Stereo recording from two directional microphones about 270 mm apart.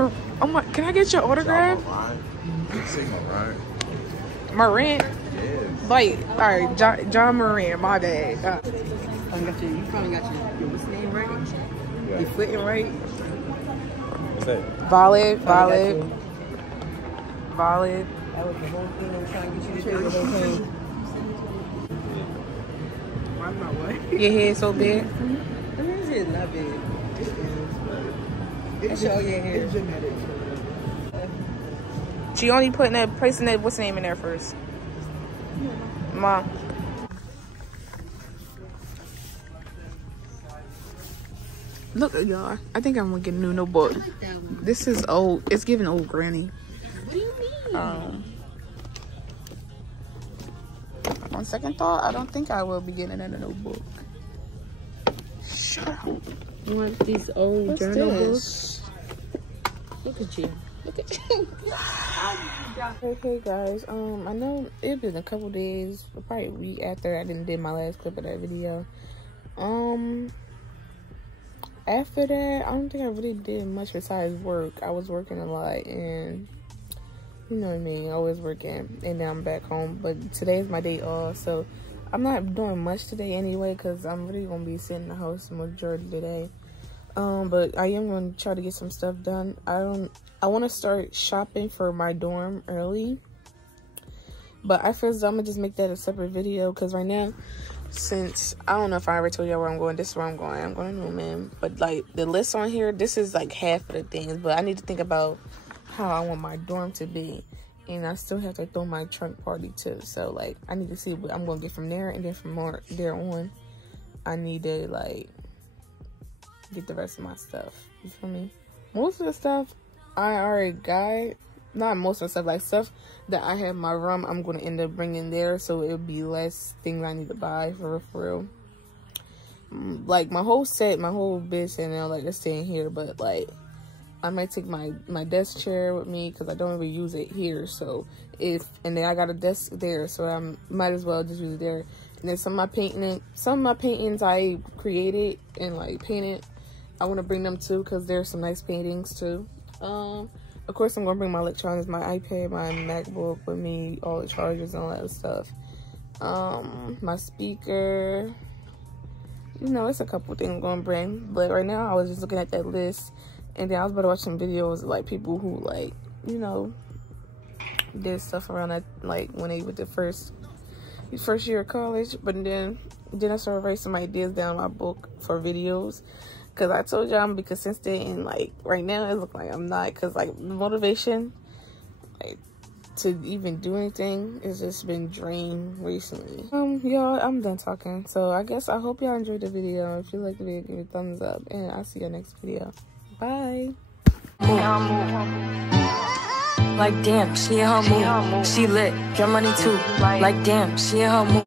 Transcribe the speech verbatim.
Oh my, can I get your autograph? Say Morant. Morant? Yeah. Like, all right, John, John Morant, my bad. Uh, I got you. You probably got your, your what's the name right? Yeah. Your footing right? What's that? Valid, valid. Valid. That was the whole thing. I'm trying to get you to trade the whole thing. Why am I what? Your head so big? This is not big. This is. It's all your hair. It's genetics. She only putting that, placing that, what's the name in there first? Yeah. Mom. Look, y'all. I think I'm gonna get a new notebook. This is old. It's giving old granny. What do you mean? Um, on second thought, I don't think I will be getting another notebook. Shut up. You want these old What's journal this? books? Look at you. Look at you. Okay, guys. Um, I know it's been a couple days, probably a week after I didn't did my last clip of that video. Um. After that, I don't think I really did much besides work. I was working a lot, and you know what I mean, always working, and then I'm back home. But today's my day off, so I'm not doing much today anyway, because I'm really gonna be sitting in the house the majority of the day. Um, but I am gonna try to get some stuff done. I don't. I want to start shopping for my dorm early, but I feel as though I'm gonna just make that a separate video, because right now, since I don't know if I ever told y'all where I'm going, this is where I'm going. I'm going to Newman, but like the list on here, this is like half of the things. But I need to think about how I want my dorm to be, and I still have to throw my trunk party too. So like I need to see what I'm gonna get from there, and then from more there on, I need to like get the rest of my stuff. You feel me? Most of the stuff I already got. Not most of the stuff, like stuff that I have in my room, I'm going to end up bringing there, so it'll be less things I need to buy for real, for real. Like, my whole set, my whole bitch, and now, like, they're staying here, but, like, I might take my, my desk chair with me, because I don't even use it here, so if, and then I got a desk there, so I might as well just use it there. And then some of my painting, some of my paintings I created and, like, painted, I want to bring them, too, because there's some nice paintings, too. Um... Of course, I'm going to bring my electronics, my iPad, my MacBook with me, all the chargers and all that stuff. Um, my speaker. You know, it's a couple things I'm going to bring. But right now, I was just looking at that list. And then I was about to watch some videos of, like, people who, like, you know, did stuff around that, like, when they went to first, first year of college. But then, then I started writing some ideas down in my book for videos. Because I told y'all I'm going to be consistent, and, like, right now it looks like I'm not. Because, like, the motivation, like, to even do anything has just been drained recently. Um, y'all, I'm done talking. So, I guess I hope y'all enjoyed the video. If you like the video, give me a thumbs up. And I'll see you next video. Bye. Like, damn, she in her mood. She lit. Your money, too. Like, damn, she in her mood.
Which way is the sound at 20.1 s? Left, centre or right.
Centre.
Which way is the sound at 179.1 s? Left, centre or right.
Centre.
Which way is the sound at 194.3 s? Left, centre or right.
Centre.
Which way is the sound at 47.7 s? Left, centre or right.
Centre.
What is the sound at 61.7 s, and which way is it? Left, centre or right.
Speech, centre.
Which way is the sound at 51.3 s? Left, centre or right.
Centre.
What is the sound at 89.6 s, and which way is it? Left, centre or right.
Speech, centre.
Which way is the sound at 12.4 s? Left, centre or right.
Centre.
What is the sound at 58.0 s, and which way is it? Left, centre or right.
Speech, centre.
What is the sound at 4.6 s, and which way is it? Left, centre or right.
Speech, centre.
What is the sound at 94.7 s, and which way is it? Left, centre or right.
Speech, centre.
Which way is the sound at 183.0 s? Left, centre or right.
Centre.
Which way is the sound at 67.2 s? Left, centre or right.
Centre.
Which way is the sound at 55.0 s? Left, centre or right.
Centre.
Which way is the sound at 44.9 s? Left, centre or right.
Centre.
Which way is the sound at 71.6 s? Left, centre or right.
Centre.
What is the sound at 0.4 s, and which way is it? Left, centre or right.
Speech, centre.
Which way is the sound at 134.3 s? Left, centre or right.
Centre.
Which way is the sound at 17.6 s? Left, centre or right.
Centre.